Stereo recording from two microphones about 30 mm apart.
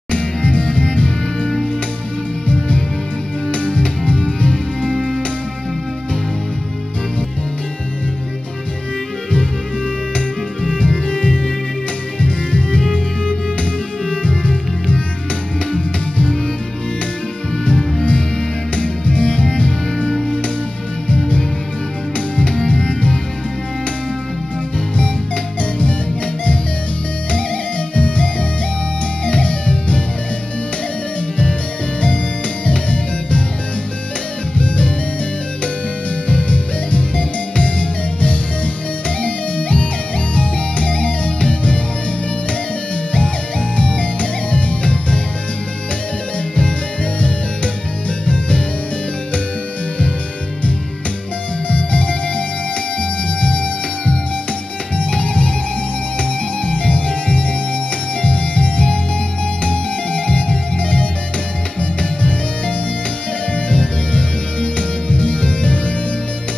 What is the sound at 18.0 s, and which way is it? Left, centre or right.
Music, left.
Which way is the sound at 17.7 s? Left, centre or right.
Left.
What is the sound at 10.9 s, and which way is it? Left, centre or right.
Music, left.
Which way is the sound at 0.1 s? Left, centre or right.
Left.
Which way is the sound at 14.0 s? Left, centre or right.
Left.